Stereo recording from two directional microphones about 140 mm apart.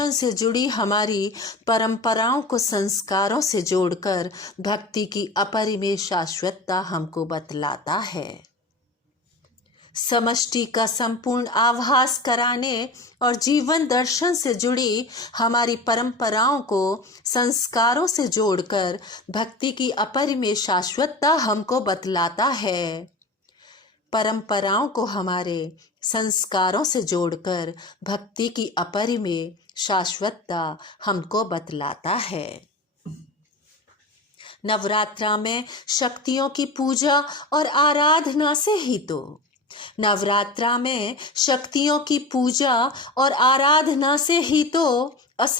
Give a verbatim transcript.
से जुड़ी हमारी परंपराओं को संस्कारों से जोड़कर भक्ति की अपरिमेय शाश्वतता हमको बतलाता है। समष्टि का संपूर्ण आभास कराने और जीवन दर्शन से जुड़ी हमारी परंपराओं को संस्कारों से जोड़कर भक्ति की अपरिमेय शाश्वतता हमको बतलाता है। परंपराओं को हमारे संस्कारों से जोड़कर भक्ति की अपरिमेय शाश्वतता हमको बतलाता है। नवरात्रा में शक्तियों की पूजा और आराधना से ही तो नवरात्रा में शक्तियों की पूजा और आराधना से ही तो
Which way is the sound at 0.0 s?
25° left (ahead or behind).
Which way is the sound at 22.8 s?
30° left (ahead or behind).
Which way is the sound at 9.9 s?
35° left (ahead or behind).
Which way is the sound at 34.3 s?
35° left (ahead or behind).